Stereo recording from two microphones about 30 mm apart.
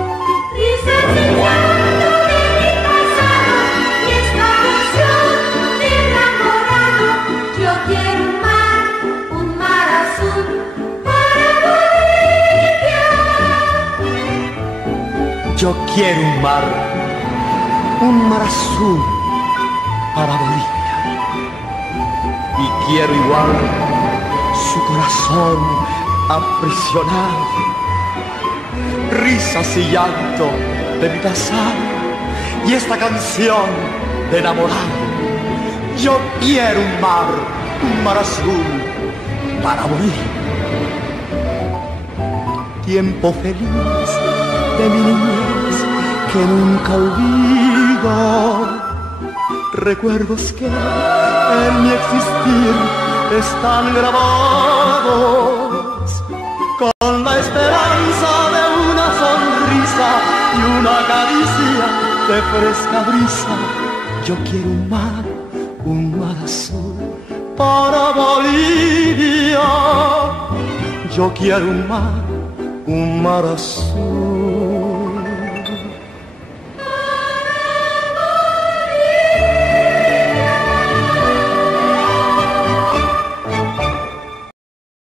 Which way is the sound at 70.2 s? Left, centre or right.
Left.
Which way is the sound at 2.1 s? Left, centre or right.
Centre.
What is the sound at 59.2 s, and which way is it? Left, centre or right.
Music, left.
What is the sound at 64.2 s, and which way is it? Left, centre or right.
Music, left.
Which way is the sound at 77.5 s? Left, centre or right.
Centre.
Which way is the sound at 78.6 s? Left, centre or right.
Centre.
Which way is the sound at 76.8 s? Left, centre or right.
Left.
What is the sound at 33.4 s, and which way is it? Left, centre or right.
Speech, left.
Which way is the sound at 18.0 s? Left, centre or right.
Left.